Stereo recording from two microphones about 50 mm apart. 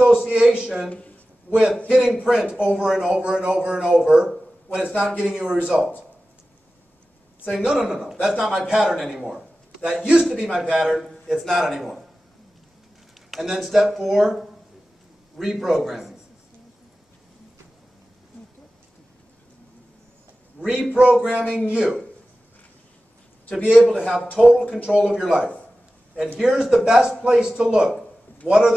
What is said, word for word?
association with hitting print over and over and over and over when it's not getting you a result. Saying, no, no, no, no, that's not my pattern anymore. That used to be my pattern, it's not anymore. And then step four, reprogramming. Reprogramming you to be able to have total control of your life. And here's the best place to look. What are the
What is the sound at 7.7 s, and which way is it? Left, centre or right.
A man's voice, centre.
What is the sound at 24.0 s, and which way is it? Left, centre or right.
Speech, centre.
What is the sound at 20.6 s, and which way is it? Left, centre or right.
A man's voice, centre.